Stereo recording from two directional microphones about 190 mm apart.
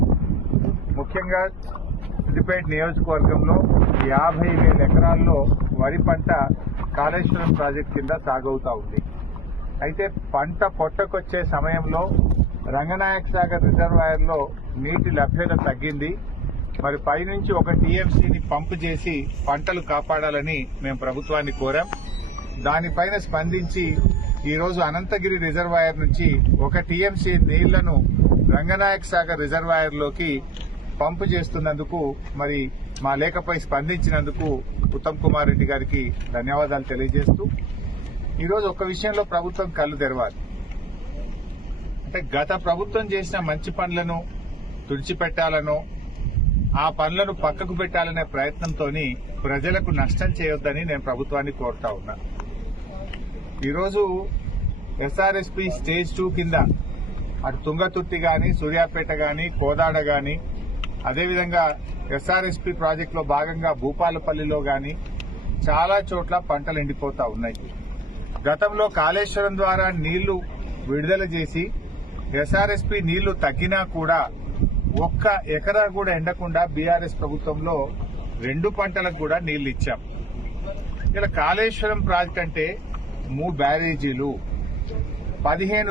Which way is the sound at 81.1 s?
10° right (ahead or behind).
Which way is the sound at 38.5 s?
25° right (ahead or behind).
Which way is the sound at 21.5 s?
10° right (ahead or behind).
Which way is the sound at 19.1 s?
Centre (ahead or behind).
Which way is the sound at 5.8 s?
10° right (ahead or behind).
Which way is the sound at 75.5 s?
20° right (ahead or behind).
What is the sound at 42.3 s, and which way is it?
A man's voice, 20° right (ahead or behind).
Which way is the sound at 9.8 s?
15° right (ahead or behind).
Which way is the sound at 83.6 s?
20° right (ahead or behind).